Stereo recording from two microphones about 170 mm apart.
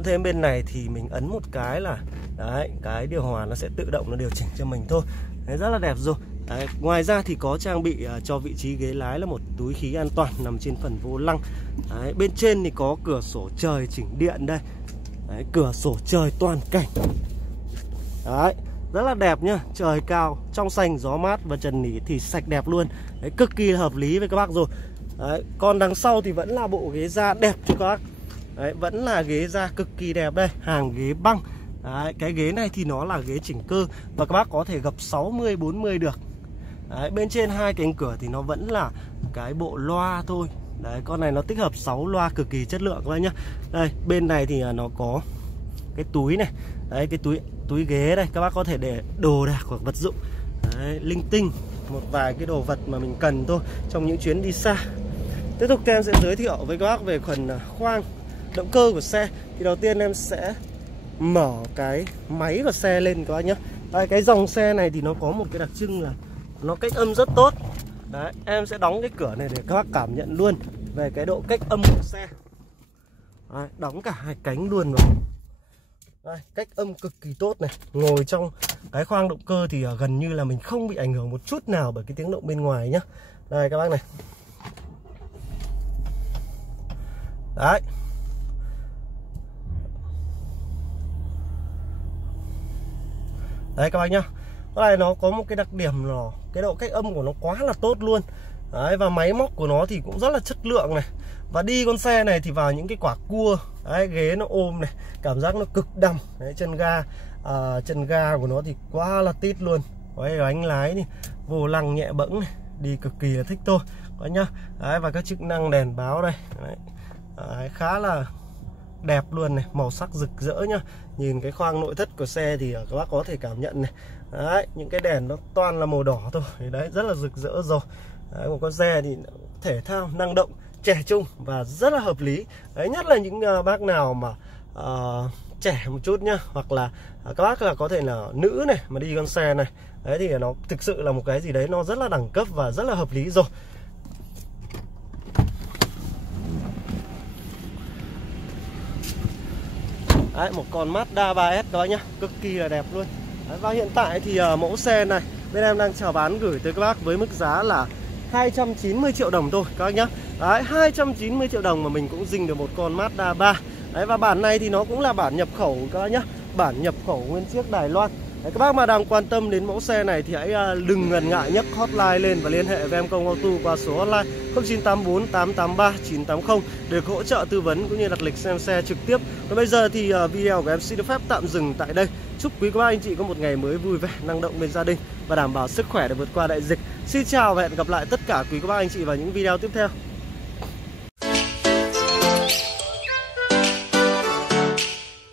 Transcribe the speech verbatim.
Thêm bên này thì mình ấn một cái là đấy, cái điều hòa nó sẽ tự động nó điều chỉnh cho mình thôi. Đấy, rất là đẹp rồi. Đấy, ngoài ra thì có trang bị uh, cho vị trí ghế lái là một túi khí an toàn nằm trên phần vô lăng. Đấy, bên trên thì có cửa sổ trời chỉnh điện đây. Đấy, cửa sổ trời toàn cảnh. Đấy, rất là đẹp nhá. Trời cao, trong xanh, gió mát và trần nỉ thì sạch đẹp luôn. Đấy, cực kỳ hợp lý với các bác rồi. Đấy, còn đằng sau thì vẫn là bộ ghế da đẹp cho các bác. Đấy, vẫn là ghế da cực kỳ đẹp đây. Hàng ghế băng. Đấy, cái ghế này thì nó là ghế chỉnh cơ và các bác có thể gập sáu mươi bốn mươi được. Đấy, bên trên hai cánh cửa thì nó vẫn là cái bộ loa thôi. Đấy, con này nó tích hợp sáu loa cực kỳ chất lượng các bác nhá. Đây, bên này thì nó có cái túi này. Đấy, cái túi túi ghế đây, các bác có thể để đồ đạc hoặc vật dụng. Đấy, linh tinh, một vài cái đồ vật mà mình cần thôi trong những chuyến đi xa. Tiếp tục em sẽ giới thiệu với các bác về phần khoang động cơ của xe. Thì đầu tiên em sẽ mở cái máy của xe lên các bác nhé. Đây, cái dòng xe này thì nó có một cái đặc trưng là nó cách âm rất tốt. Đấy, em sẽ đóng cái cửa này để các bác cảm nhận luôn về cái độ cách âm của xe. Đấy, đóng cả hai cánh luôn rồi. Đây, cách âm cực kỳ tốt này. Ngồi trong cái khoang động cơ thì gần như là mình không bị ảnh hưởng một chút nào bởi cái tiếng động bên ngoài nhá. Đây các bác này. Đấy. Đấy các bác nhá. Cái này nó có một cái đặc điểm là cái độ cách âm của nó quá là tốt luôn. Đấy, và máy móc của nó thì cũng rất là chất lượng này. Và đi con xe này thì vào những cái quả cua, đấy, ghế nó ôm này, cảm giác nó cực đầm. Đấy, chân ga à, chân ga của nó thì quá là tít luôn. Đấy, đánh lái thì vô lăng nhẹ bẫng này, đi cực kỳ là thích thôi các nhá. Đấy, và các chức năng đèn báo đây. Đấy. Đấy, khá là đẹp luôn này, màu sắc rực rỡ nhá. Nhìn cái khoang nội thất của xe thì các bác có thể cảm nhận này. Đấy, những cái đèn nó toàn là màu đỏ thôi. Đấy, rất là rực rỡ rồi. Đấy, một con xe thì thể thao, năng động, trẻ trung và rất là hợp lý. Đấy, nhất là những uh, bác nào mà uh, trẻ một chút nhá, hoặc là uh, các bác là có thể là nữ này mà đi con xe này. Đấy thì nó thực sự là một cái gì đấy nó rất là đẳng cấp và rất là hợp lý rồi. Đấy, một con Mazda ba S đó nhá, cực kỳ là đẹp luôn. Đấy, và hiện tại thì uh, mẫu xe này bên em đang chào bán gửi tới các bác với mức giá là hai trăm chín mươi triệu đồng thôi các bác nhá. Đấy, hai trăm chín mươi triệu đồng mà mình cũng dinh được một con Mazda ba. Đấy, và bản này thì nó cũng là bản nhập khẩu các bác nhá, bản nhập khẩu nguyên chiếc Đài Loan. Đấy, các bác mà đang quan tâm đến mẫu xe này thì hãy uh, đừng ngần ngại nhấc hotline lên và liên hệ với em Công Auto qua số hotline không chín tám bốn tám tám ba chín tám không để hỗ trợ tư vấn cũng như đặt lịch xem xe trực tiếp. Và bây giờ thì uh, video của em xin được phép tạm dừng tại đây. Chúc quý các bác anh chị có một ngày mới vui vẻ, năng động bên gia đình và đảm bảo sức khỏe để vượt qua đại dịch. Xin chào và hẹn gặp lại tất cả quý các bác anh chị vào những video tiếp theo.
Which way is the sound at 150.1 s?
10° right (ahead or behind).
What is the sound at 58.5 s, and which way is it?
Speech, 5° right (ahead or behind).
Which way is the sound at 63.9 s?
15° left (ahead or behind).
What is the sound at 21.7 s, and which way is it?
Speech, 10° right (ahead or behind).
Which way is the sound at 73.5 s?
15° left (ahead or behind).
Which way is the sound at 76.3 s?
30° right (ahead or behind).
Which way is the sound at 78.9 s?
15° right (ahead or behind).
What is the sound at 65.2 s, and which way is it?
Speech, 30° right (ahead or behind).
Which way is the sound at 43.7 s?
Centre (ahead or behind).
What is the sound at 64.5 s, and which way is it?
Speech, 5° right (ahead or behind).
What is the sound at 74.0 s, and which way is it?
Speech, 5° right (ahead or behind).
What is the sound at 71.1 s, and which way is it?
Speech, 25° right (ahead or behind).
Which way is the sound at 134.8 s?
Centre (ahead or behind).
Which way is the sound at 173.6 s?
5° left (ahead or behind).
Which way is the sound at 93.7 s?
Centre (ahead or behind).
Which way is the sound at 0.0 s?
Centre (ahead or behind).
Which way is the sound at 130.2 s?
15° left (ahead or behind).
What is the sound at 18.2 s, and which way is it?
Speech, 20° right (ahead or behind).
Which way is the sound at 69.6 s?
25° right (ahead or behind).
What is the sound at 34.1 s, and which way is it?
Speech, 10° left (ahead or behind).